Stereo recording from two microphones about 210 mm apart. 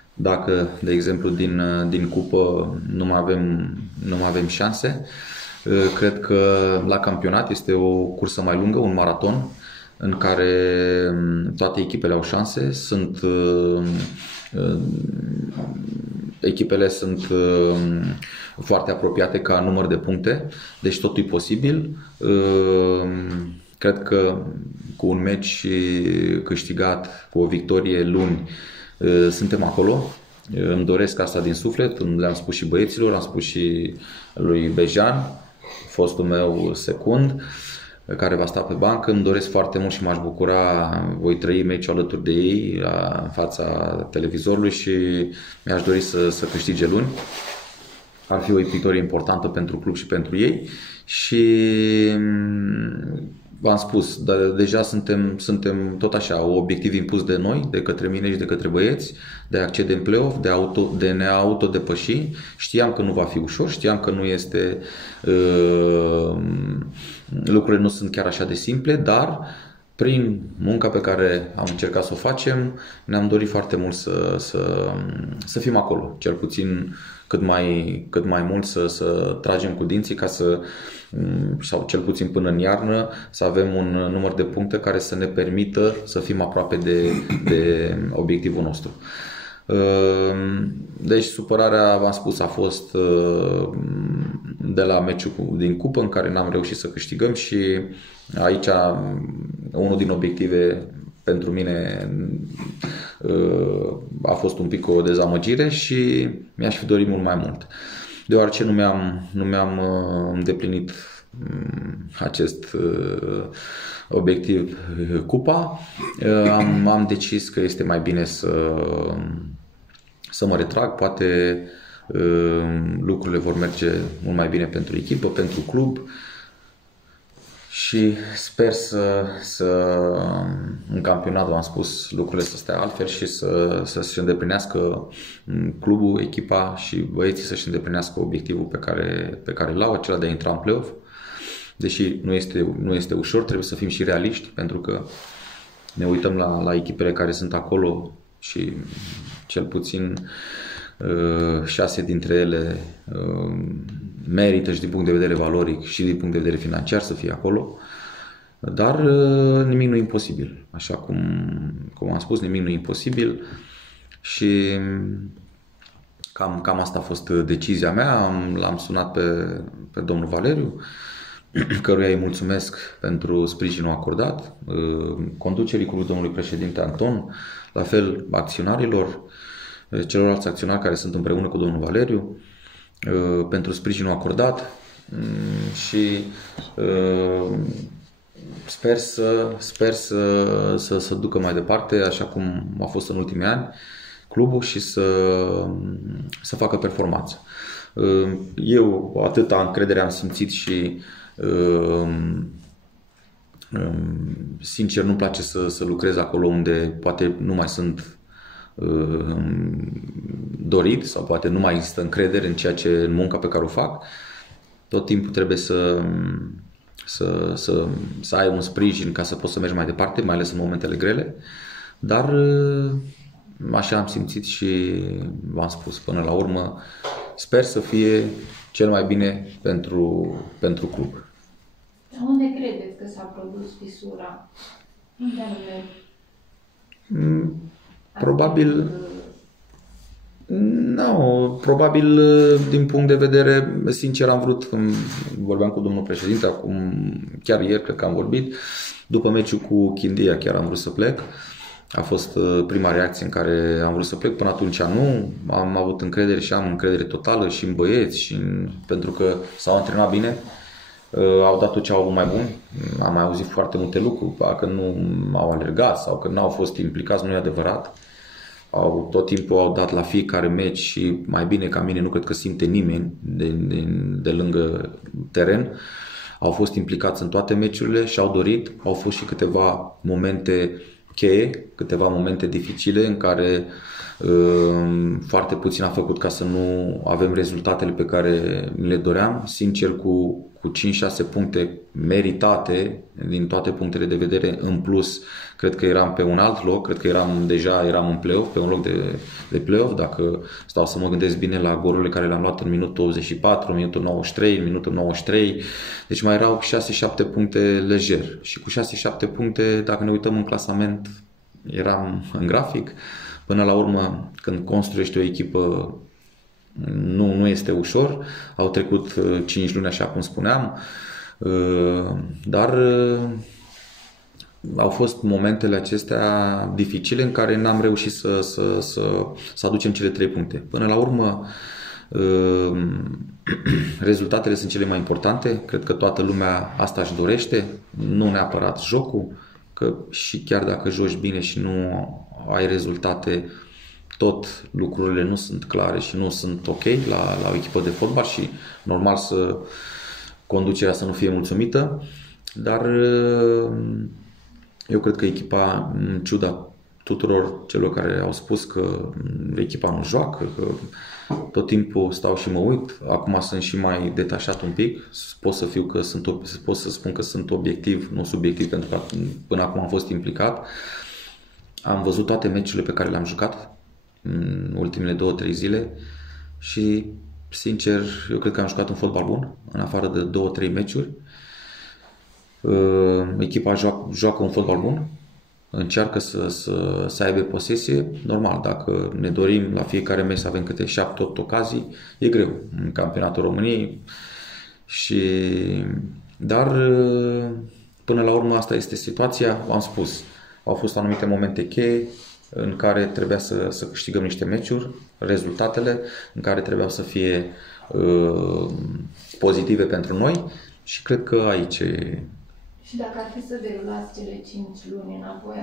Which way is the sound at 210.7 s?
50° left (ahead or behind).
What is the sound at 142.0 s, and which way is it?
Speech, 50° left (ahead or behind).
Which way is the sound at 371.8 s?
50° left (ahead or behind).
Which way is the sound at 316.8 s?
50° left (ahead or behind).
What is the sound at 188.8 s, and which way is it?
Speech, 50° left (ahead or behind).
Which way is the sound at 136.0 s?
50° left (ahead or behind).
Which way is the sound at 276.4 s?
50° left (ahead or behind).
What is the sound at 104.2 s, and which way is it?
Speech, 50° left (ahead or behind).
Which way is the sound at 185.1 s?
55° left (ahead or behind).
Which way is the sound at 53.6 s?
50° left (ahead or behind).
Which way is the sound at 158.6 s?
50° left (ahead or behind).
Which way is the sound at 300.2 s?
50° left (ahead or behind).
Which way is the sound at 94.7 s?
50° left (ahead or behind).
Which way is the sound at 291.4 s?
50° left (ahead or behind).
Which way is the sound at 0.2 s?
50° left (ahead or behind).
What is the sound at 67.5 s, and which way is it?
Speech, 55° left (ahead or behind).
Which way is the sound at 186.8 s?
50° left (ahead or behind).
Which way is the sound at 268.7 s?
50° left (ahead or behind).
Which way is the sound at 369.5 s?
50° left (ahead or behind).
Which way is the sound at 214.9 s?
50° left (ahead or behind).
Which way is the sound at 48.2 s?
50° left (ahead or behind).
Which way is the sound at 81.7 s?
45° left (ahead or behind).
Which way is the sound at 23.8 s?
50° left (ahead or behind).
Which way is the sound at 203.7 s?
50° left (ahead or behind).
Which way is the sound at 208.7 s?
50° left (ahead or behind).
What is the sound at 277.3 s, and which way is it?
Speech, 55° left (ahead or behind).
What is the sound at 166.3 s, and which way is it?
Speech, 50° left (ahead or behind).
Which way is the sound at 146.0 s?
50° left (ahead or behind).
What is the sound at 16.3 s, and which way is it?
Speech, 50° left (ahead or behind).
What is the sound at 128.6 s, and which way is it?
Speech, 50° left (ahead or behind).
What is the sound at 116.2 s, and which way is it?
Speech, 50° left (ahead or behind).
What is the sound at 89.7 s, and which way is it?
Speech, 50° left (ahead or behind).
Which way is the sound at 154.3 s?
50° left (ahead or behind).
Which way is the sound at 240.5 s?
55° left (ahead or behind).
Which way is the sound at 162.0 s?
55° left (ahead or behind).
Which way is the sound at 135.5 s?
65° left (ahead or behind).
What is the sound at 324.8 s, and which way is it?
Speech, 45° left (ahead or behind).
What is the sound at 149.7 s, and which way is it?
Speech, 50° left (ahead or behind).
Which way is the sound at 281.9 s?
45° left (ahead or behind).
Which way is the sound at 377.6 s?
50° left (ahead or behind).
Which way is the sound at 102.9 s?
50° left (ahead or behind).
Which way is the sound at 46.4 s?
55° left (ahead or behind).